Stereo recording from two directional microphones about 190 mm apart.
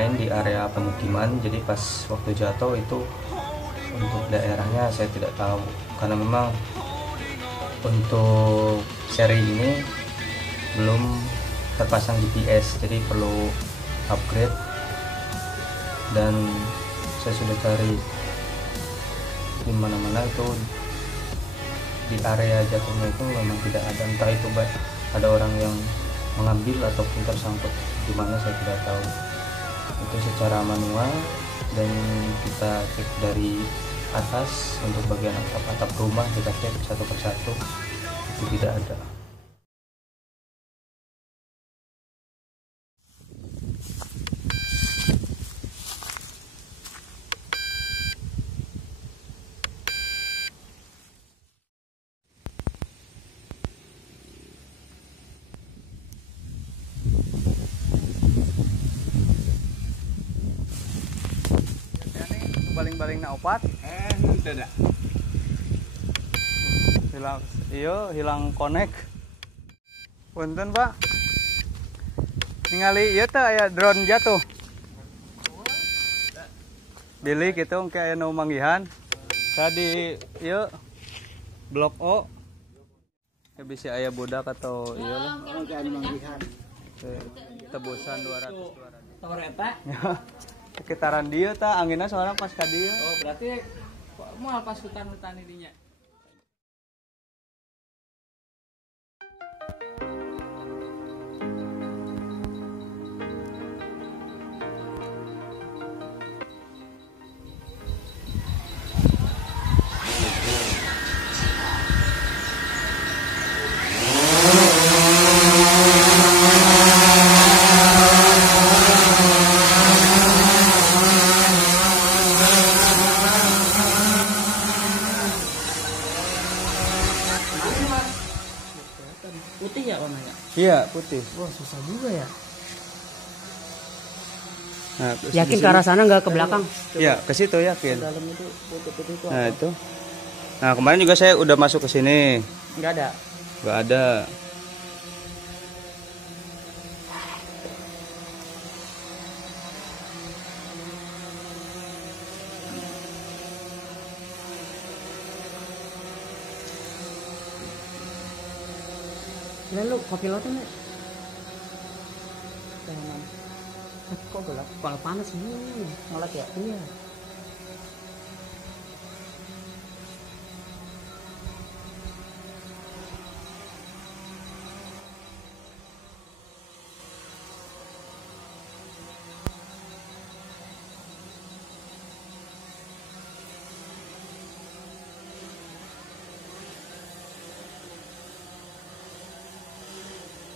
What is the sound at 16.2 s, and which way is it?
Speech, centre (ahead or behind).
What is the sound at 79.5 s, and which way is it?
Speech, 25° left (ahead or behind).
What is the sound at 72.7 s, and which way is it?
Speech, centre (ahead or behind).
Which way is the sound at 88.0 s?
Centre (ahead or behind).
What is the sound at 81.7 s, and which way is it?
Speech, 45° right (ahead or behind).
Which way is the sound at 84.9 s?
30° left (ahead or behind).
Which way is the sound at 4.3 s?
Centre (ahead or behind).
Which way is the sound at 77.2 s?
5° right (ahead or behind).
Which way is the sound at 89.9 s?
15° left (ahead or behind).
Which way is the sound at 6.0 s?
Centre (ahead or behind).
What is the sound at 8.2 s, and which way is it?
Speech, centre (ahead or behind).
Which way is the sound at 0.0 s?
Centre (ahead or behind).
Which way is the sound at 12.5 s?
5° left (ahead or behind).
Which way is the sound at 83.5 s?
Centre (ahead or behind).